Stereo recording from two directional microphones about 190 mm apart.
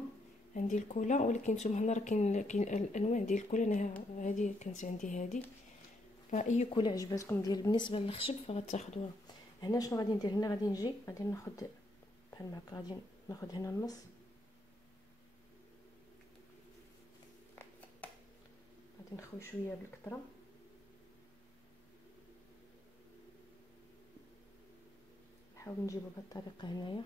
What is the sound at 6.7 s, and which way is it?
A woman's voice, 25° left (ahead or behind).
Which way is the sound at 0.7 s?
40° left (ahead or behind).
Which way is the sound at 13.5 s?
20° left (ahead or behind).